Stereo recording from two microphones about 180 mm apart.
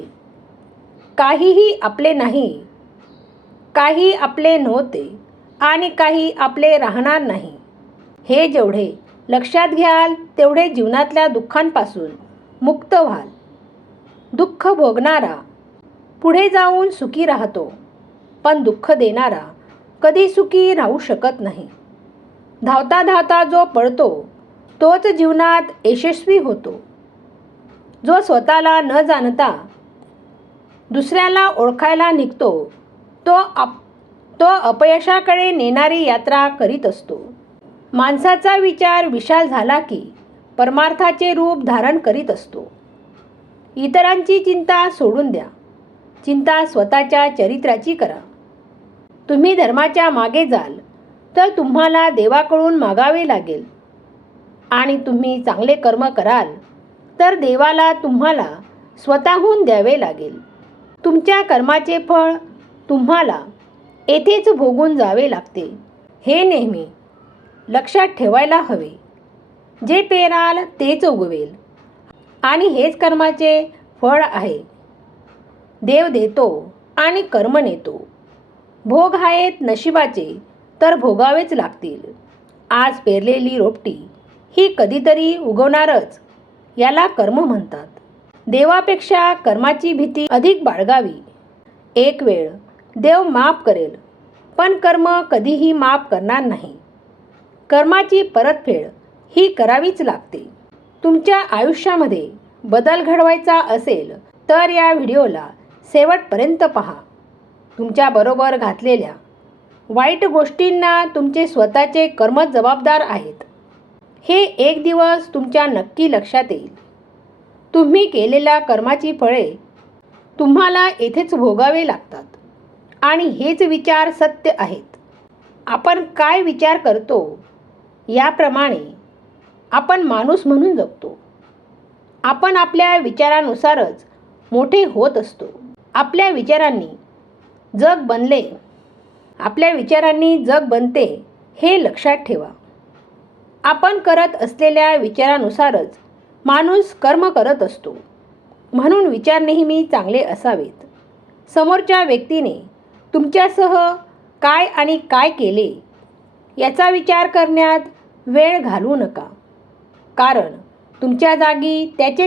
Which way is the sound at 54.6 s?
Centre (ahead or behind).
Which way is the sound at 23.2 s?
Centre (ahead or behind).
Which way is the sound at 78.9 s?
Centre (ahead or behind).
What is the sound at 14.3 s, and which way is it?
A woman's voice, centre (ahead or behind).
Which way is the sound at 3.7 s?
Centre (ahead or behind).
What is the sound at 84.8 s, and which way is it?
A woman's voice, 20° left (ahead or behind).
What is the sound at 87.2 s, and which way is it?
A woman's voice, 10° left (ahead or behind).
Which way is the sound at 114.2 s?
Centre (ahead or behind).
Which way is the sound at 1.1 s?
Centre (ahead or behind).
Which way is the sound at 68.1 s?
Centre (ahead or behind).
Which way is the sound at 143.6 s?
Centre (ahead or behind).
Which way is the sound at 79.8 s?
15° left (ahead or behind).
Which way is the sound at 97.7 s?
Centre (ahead or behind).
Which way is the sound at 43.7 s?
Centre (ahead or behind).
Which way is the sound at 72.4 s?
Centre (ahead or behind).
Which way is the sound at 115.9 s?
Centre (ahead or behind).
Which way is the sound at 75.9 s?
Centre (ahead or behind).